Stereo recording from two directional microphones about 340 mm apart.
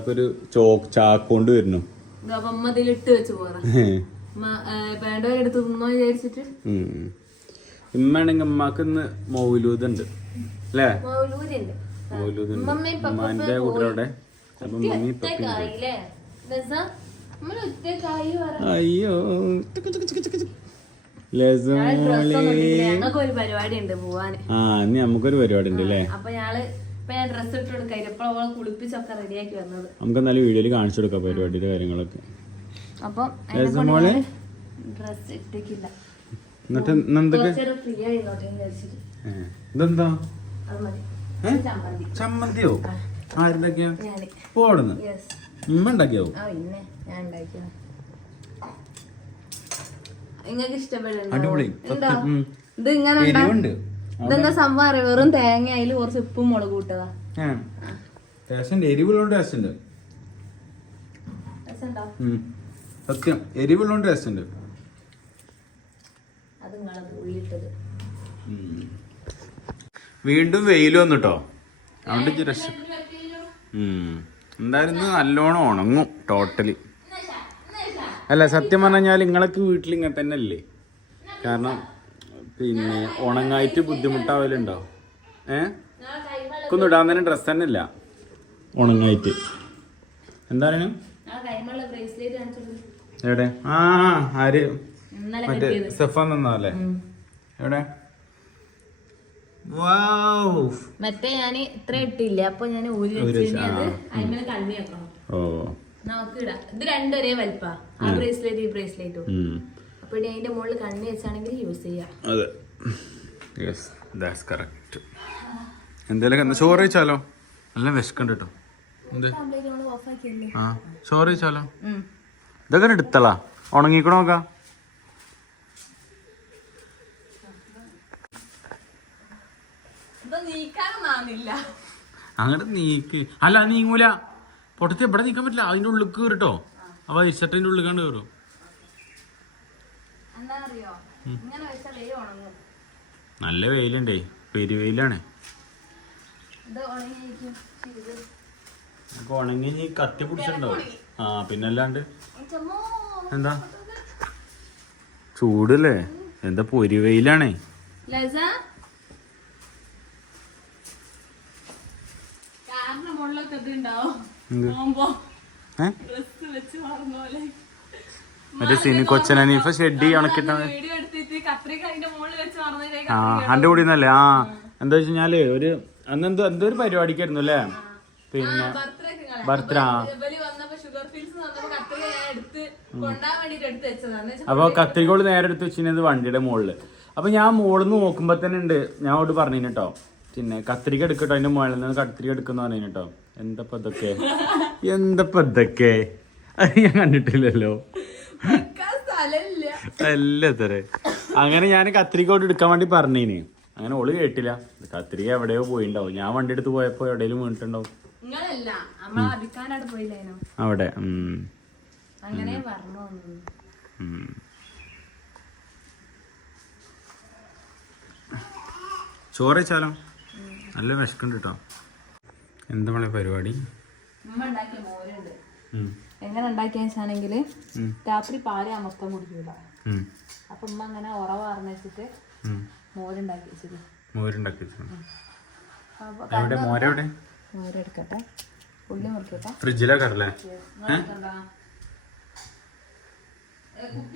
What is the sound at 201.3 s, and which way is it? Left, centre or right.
Speech, centre.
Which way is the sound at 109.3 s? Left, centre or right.
Centre.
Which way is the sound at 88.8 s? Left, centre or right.
Right.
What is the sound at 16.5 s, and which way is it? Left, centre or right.
Speech, centre.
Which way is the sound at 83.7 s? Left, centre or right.
Centre.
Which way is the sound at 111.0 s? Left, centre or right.
Centre.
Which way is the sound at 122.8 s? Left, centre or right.
Centre.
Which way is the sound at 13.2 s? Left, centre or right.
Centre.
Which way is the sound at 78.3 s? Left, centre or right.
Centre.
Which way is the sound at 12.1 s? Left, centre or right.
Centre.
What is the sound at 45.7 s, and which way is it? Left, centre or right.
Speech, centre.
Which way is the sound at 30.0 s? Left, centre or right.
Right.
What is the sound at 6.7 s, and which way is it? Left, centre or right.
Speech, centre.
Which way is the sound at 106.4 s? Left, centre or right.
Centre.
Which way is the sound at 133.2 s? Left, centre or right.
Centre.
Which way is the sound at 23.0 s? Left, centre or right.
Centre.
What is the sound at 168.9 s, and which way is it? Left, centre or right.
A man's voice, centre.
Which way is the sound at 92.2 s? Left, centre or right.
Centre.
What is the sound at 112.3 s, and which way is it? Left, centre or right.
Speech, right.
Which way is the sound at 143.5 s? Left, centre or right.
Centre.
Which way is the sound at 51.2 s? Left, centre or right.
Centre.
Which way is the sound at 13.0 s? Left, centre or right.
Centre.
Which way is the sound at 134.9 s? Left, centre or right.
Centre.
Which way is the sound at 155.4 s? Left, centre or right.
Centre.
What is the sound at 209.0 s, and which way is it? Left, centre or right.
Speech, centre.